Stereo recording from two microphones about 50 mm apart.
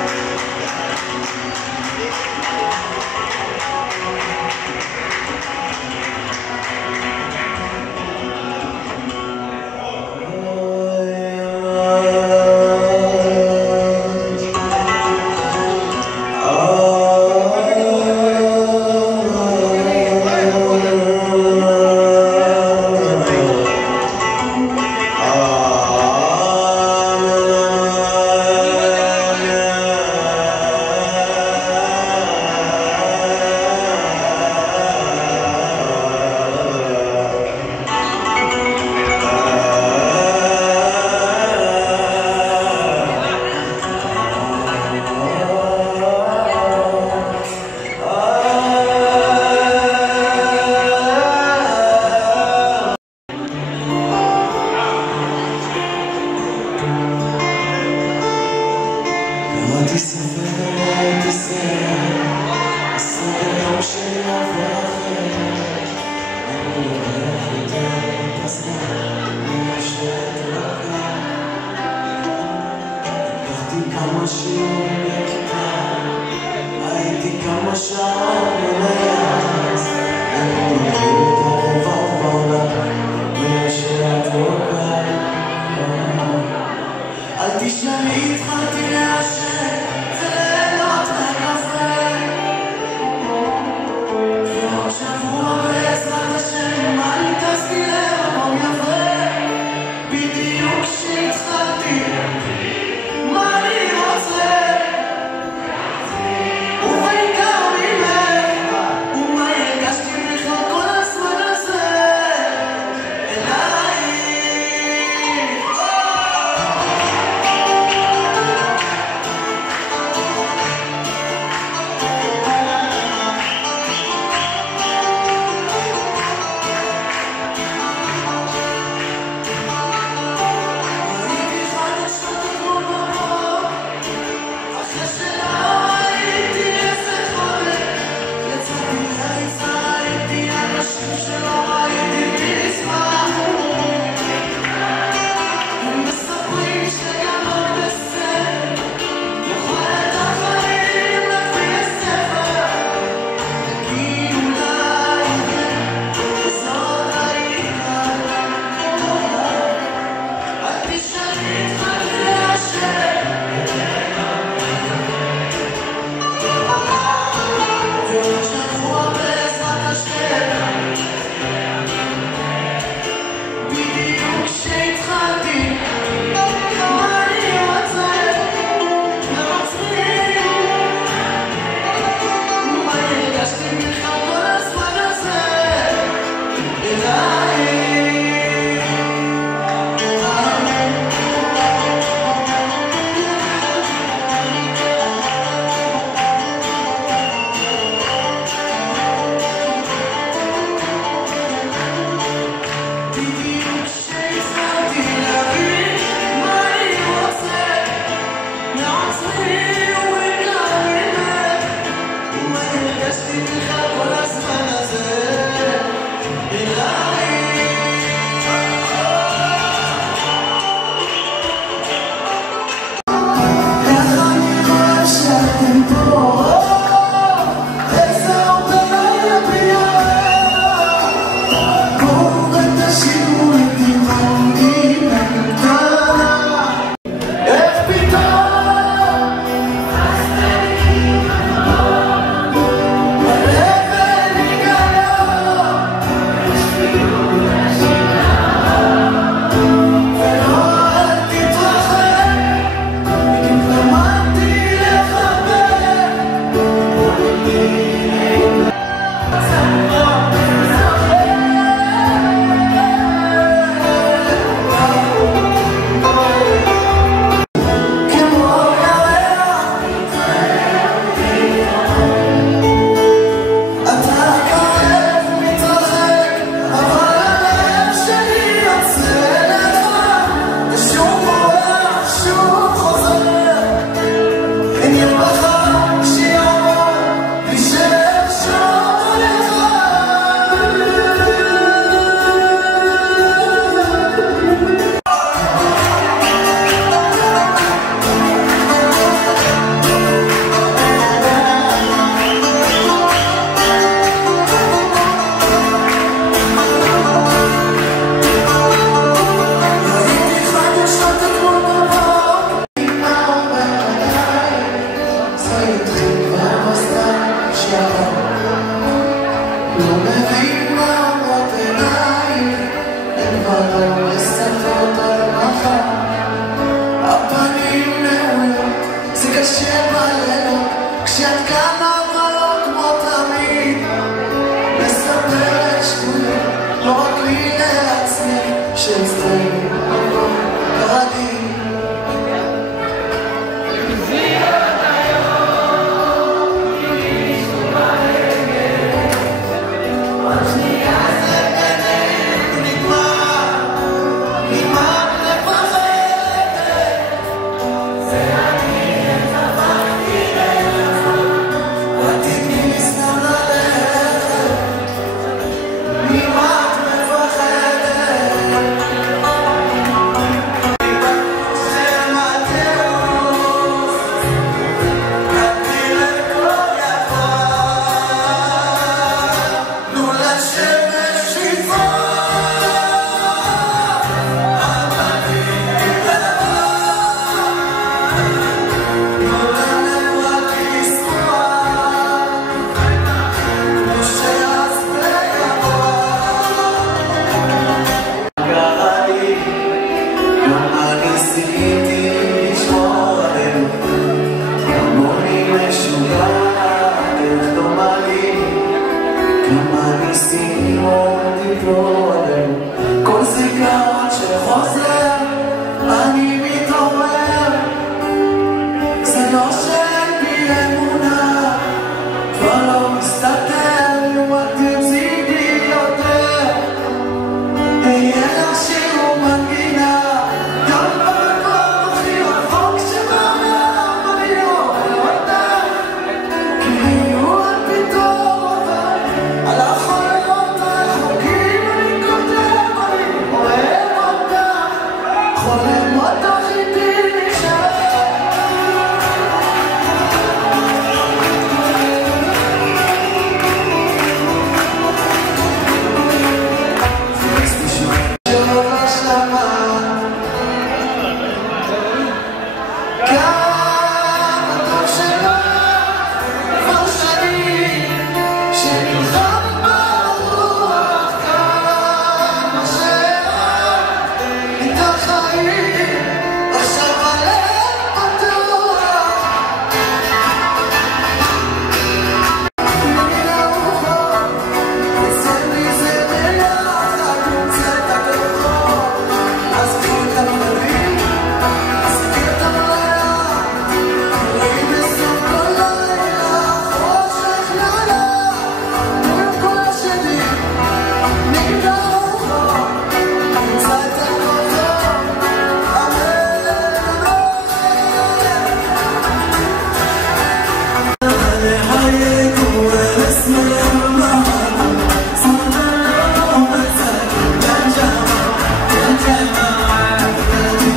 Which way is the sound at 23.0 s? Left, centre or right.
Centre.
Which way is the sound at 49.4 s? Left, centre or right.
Centre.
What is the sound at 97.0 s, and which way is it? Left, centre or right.
Music, right.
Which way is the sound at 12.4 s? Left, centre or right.
Centre.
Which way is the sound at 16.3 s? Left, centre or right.
Centre.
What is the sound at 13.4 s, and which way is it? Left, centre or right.
Music, centre.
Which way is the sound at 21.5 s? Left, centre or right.
Centre.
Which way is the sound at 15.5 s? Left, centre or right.
Centre.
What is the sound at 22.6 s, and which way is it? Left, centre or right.
Chant, centre.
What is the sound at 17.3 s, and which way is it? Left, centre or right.
Chant, centre.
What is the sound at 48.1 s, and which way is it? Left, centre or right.
Chant, centre.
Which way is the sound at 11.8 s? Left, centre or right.
Centre.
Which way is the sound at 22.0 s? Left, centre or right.
Centre.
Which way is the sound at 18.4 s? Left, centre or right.
Centre.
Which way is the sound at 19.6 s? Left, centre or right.
Centre.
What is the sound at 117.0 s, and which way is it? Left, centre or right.
Music, left.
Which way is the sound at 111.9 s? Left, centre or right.
Left.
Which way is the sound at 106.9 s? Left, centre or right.
Right.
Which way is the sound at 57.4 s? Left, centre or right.
Centre.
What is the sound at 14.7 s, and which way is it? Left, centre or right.
Music, centre.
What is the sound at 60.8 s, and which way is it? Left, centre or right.
Music, centre.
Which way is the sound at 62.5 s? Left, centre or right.
Centre.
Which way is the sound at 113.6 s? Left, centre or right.
Right.